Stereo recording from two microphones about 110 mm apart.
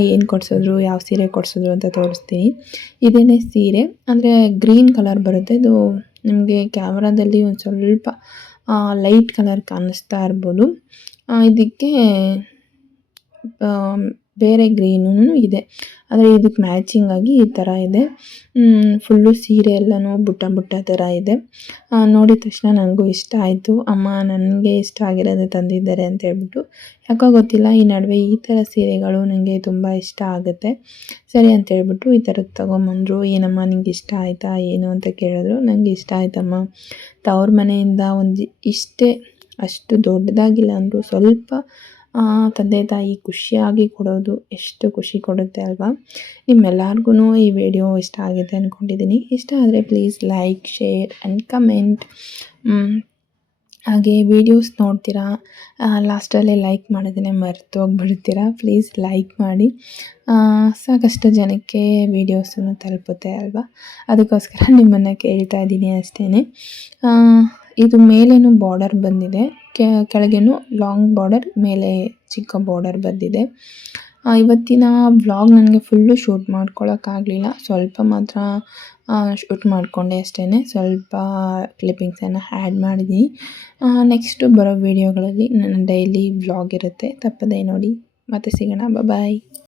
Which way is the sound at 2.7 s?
30° left (ahead or behind).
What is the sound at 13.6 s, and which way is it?
A woman's voice, 30° left (ahead or behind).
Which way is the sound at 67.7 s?
30° left (ahead or behind).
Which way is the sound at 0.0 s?
30° left (ahead or behind).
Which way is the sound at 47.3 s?
25° left (ahead or behind).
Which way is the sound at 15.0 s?
15° left (ahead or behind).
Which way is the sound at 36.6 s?
15° left (ahead or behind).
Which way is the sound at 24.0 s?
15° left (ahead or behind).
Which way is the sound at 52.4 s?
10° left (ahead or behind).